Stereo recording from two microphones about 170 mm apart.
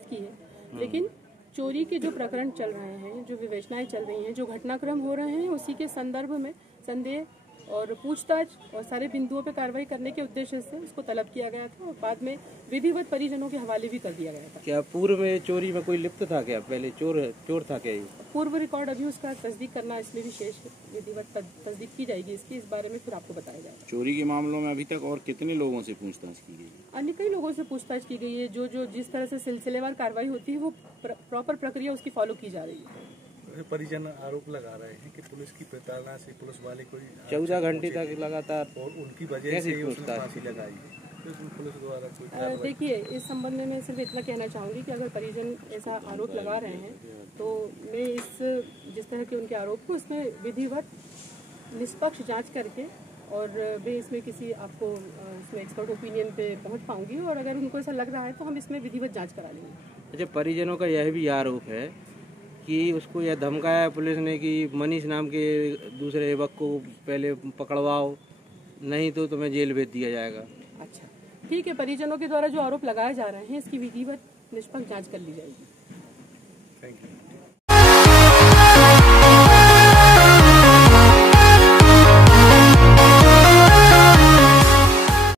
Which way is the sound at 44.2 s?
40° right (ahead or behind).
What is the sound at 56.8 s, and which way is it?
A woman's voice, 45° right (ahead or behind).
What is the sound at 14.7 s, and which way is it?
Speech, 30° right (ahead or behind).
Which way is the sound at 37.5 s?
35° right (ahead or behind).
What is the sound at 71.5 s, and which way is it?
Speech, 40° right (ahead or behind).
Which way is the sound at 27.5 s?
40° right (ahead or behind).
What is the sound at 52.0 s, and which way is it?
A woman's voice, 40° right (ahead or behind).